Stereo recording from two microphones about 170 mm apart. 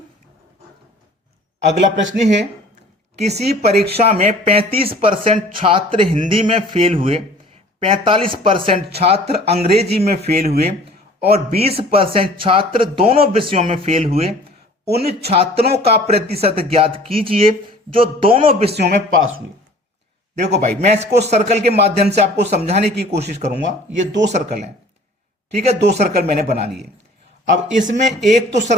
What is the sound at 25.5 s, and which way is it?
Speech, 40° right (ahead or behind).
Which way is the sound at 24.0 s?
90° right.